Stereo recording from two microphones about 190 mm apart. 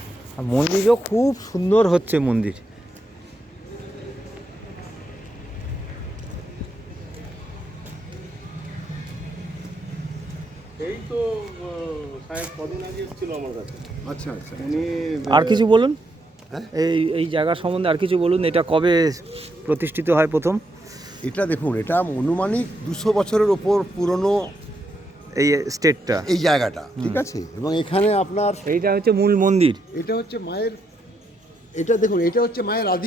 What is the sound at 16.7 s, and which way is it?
Speech, 20° right (ahead or behind).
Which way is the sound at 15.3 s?
25° right (ahead or behind).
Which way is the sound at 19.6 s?
10° right (ahead or behind).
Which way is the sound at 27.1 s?
15° left (ahead or behind).